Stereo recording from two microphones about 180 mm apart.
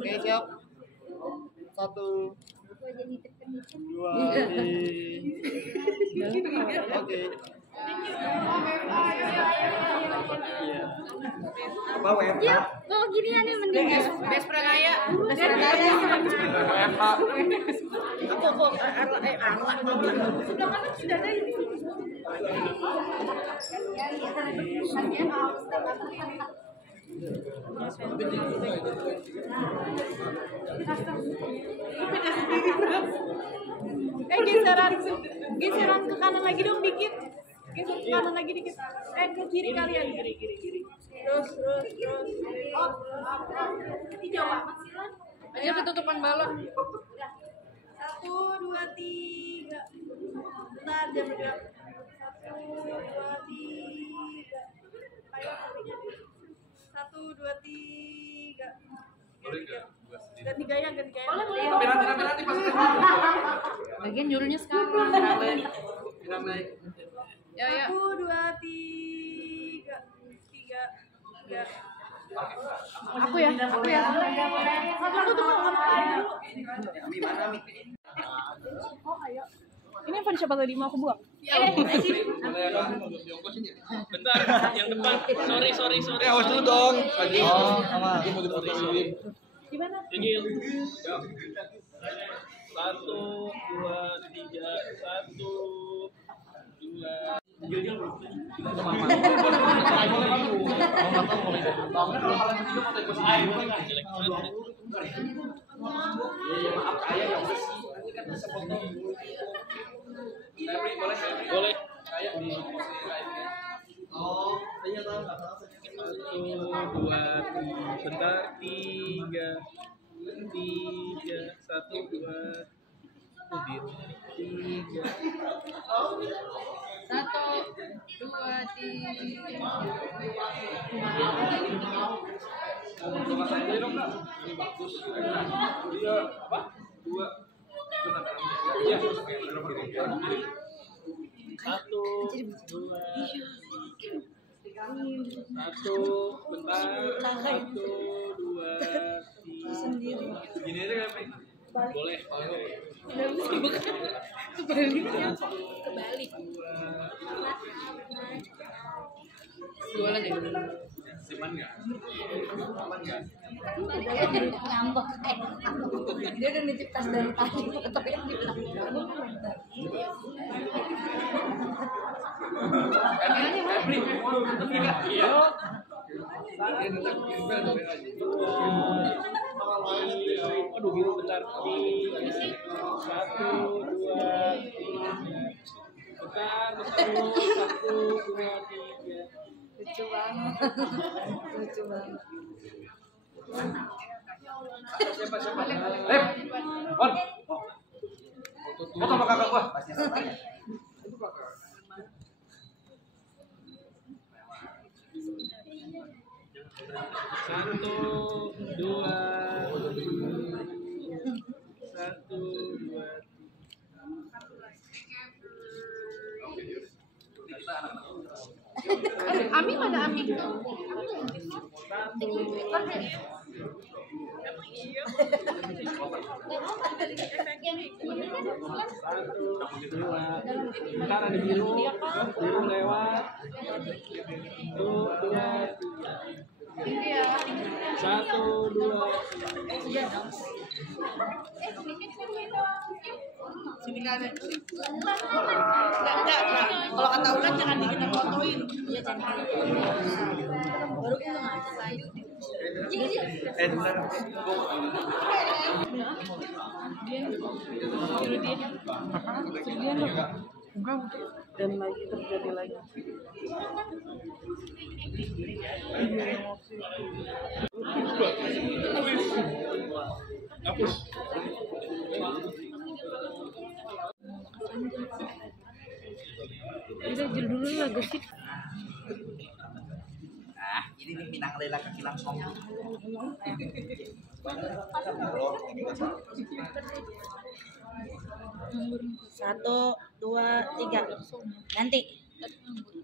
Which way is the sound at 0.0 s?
65° left (ahead or behind).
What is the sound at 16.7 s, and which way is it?
Speech, 10° left (ahead or behind).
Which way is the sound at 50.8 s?
70° left (ahead or behind).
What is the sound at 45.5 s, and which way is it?
A woman's voice, 60° left (ahead or behind).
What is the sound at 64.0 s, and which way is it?
A woman's voice, 60° left (ahead or behind).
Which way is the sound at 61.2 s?
5° right (ahead or behind).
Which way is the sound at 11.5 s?
55° right (ahead or behind).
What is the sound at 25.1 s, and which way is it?
A woman's voice, 10° right (ahead or behind).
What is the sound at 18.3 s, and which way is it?
Speech, 70° right (ahead or behind).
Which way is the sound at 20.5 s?
10° left (ahead or behind).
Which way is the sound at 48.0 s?
70° left (ahead or behind).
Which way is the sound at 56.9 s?
70° left (ahead or behind).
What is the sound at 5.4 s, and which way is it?
Speech, 55° right (ahead or behind).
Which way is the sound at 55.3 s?
80° left.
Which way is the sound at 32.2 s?
5° left (ahead or behind).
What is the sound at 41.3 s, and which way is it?
A woman's voice, 70° left (ahead or behind).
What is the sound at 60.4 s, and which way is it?
A woman's voice, 75° left (ahead or behind).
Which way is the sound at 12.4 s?
70° right (ahead or behind).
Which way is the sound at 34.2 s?
65° left (ahead or behind).